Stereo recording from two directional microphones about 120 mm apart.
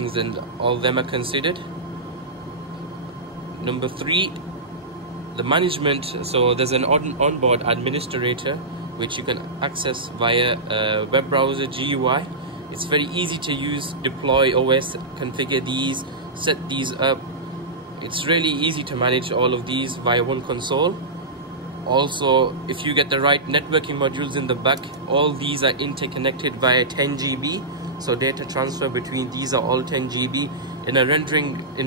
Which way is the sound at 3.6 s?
45° right (ahead or behind).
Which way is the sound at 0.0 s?
50° right (ahead or behind).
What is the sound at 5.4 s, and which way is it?
A man's voice, 45° right (ahead or behind).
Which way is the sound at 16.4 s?
40° right (ahead or behind).